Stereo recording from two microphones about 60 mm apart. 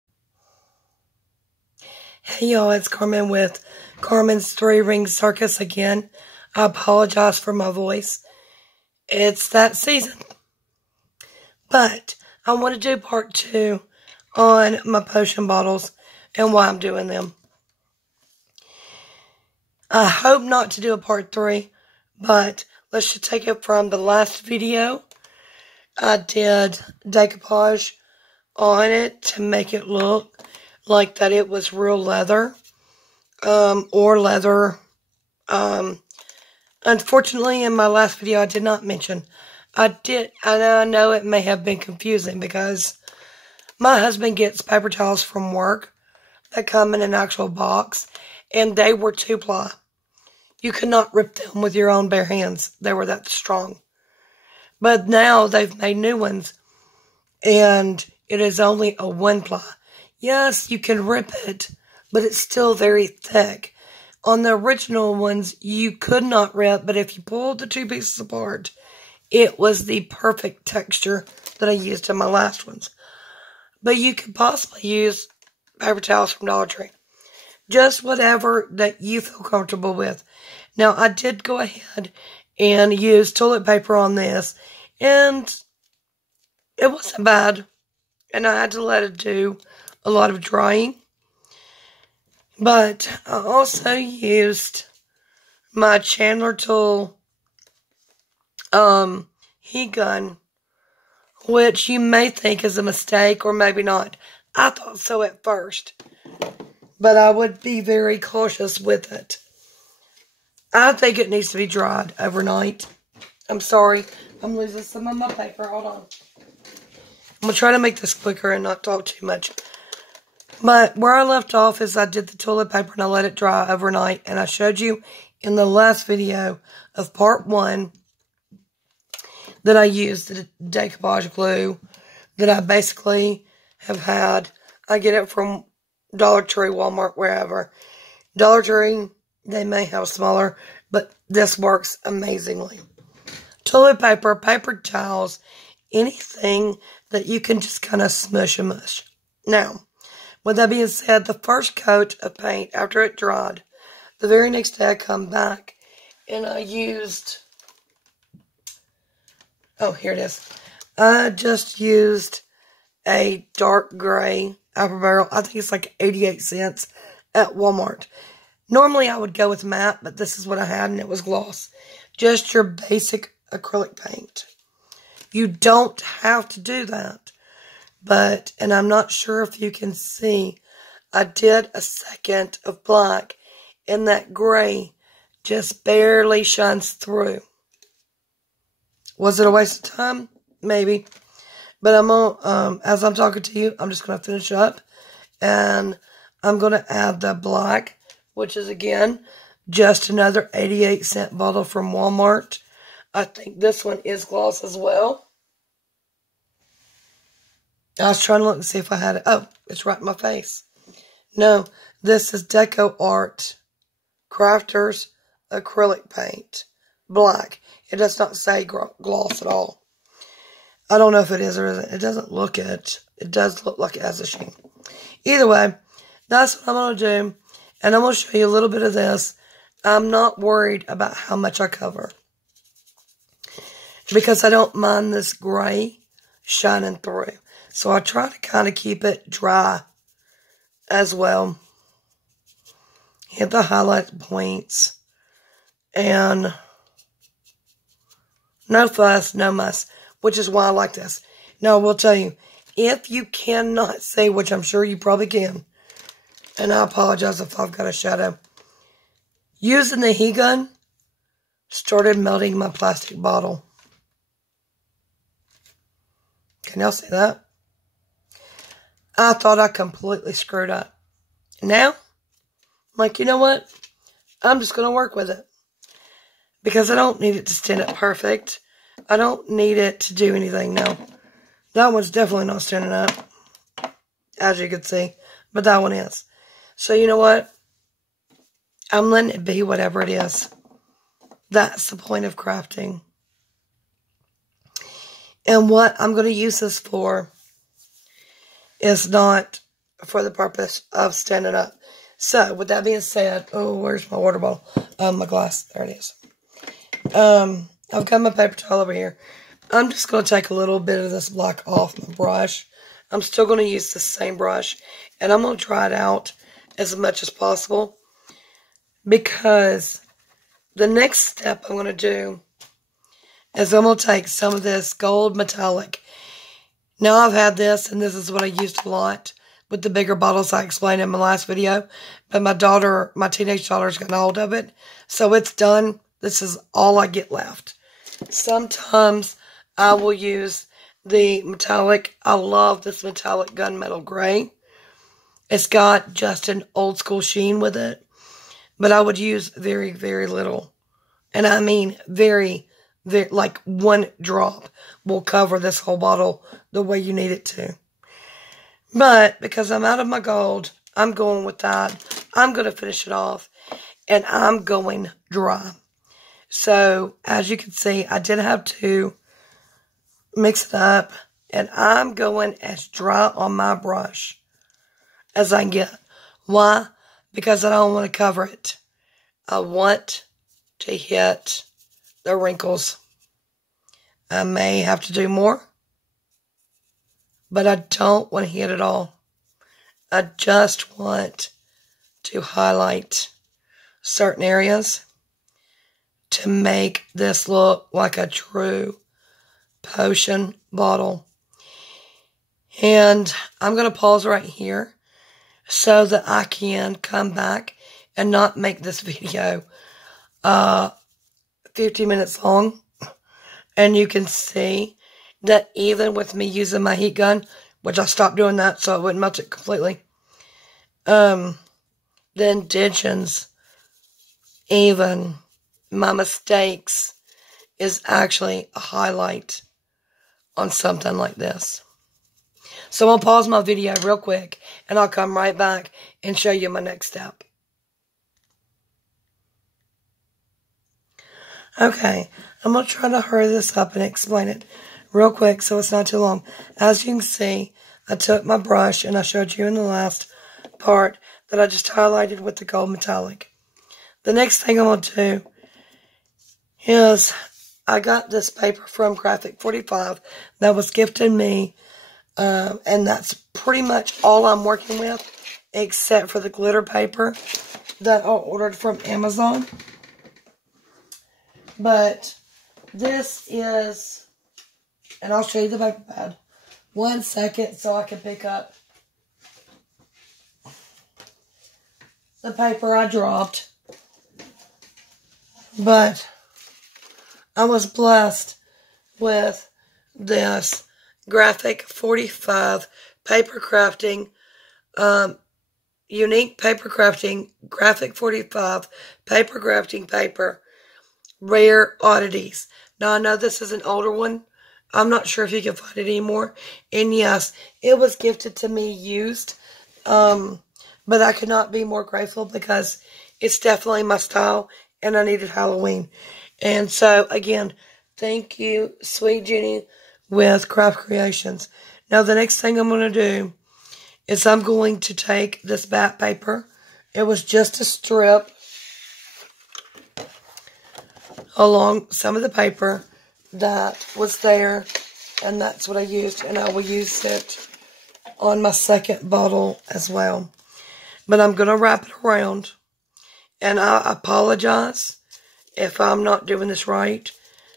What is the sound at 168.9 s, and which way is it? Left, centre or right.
Speech, right.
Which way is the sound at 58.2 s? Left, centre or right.
Right.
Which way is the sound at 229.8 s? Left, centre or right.
Right.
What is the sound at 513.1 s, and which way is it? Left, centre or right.
Speech, centre.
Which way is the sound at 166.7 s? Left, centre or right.
Right.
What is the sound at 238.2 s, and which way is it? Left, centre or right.
Speech, right.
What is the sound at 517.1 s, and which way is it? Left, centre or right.
Speech, right.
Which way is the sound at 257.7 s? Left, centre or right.
Right.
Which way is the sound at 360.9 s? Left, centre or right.
Right.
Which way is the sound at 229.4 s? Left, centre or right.
Right.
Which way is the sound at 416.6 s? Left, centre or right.
Centre.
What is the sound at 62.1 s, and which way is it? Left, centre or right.
Speech, right.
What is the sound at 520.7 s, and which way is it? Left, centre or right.
Speech, right.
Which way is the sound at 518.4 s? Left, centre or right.
Left.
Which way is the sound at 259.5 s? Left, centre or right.
Right.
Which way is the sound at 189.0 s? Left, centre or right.
Right.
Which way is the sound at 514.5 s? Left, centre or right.
Right.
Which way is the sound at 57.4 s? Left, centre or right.
Right.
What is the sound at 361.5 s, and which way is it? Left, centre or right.
Speech, right.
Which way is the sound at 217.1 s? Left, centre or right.
Right.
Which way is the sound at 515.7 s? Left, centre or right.
Right.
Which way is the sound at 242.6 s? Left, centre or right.
Right.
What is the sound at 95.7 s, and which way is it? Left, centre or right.
Speech, centre.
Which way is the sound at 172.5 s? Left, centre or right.
Right.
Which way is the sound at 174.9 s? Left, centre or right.
Right.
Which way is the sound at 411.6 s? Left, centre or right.
Right.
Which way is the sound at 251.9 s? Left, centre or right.
Right.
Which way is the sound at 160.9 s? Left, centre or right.
Right.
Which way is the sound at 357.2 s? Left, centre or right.
Right.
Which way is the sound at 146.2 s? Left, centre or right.
Right.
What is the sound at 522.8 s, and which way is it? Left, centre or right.
Speech, centre.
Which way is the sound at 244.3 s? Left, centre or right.
Right.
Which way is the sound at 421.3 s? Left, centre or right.
Centre.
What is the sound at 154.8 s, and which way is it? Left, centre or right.
Speech, right.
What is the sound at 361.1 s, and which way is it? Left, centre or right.
Speech, right.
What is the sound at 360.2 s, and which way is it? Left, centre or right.
Speech, centre.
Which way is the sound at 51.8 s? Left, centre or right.
Right.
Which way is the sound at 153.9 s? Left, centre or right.
Right.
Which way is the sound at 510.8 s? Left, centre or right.
Right.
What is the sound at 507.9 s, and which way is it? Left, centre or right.
Speech, right.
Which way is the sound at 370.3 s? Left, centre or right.
Right.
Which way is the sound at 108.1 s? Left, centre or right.
Right.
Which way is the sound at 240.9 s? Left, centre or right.
Right.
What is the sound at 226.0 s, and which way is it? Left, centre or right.
Speech, right.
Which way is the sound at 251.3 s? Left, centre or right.
Right.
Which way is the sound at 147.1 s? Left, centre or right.
Right.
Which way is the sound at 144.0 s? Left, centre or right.
Right.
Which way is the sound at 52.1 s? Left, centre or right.
Right.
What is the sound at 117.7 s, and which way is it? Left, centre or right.
Speech, centre.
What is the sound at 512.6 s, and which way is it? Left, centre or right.
Speech, right.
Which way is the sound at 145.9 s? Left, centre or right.
Right.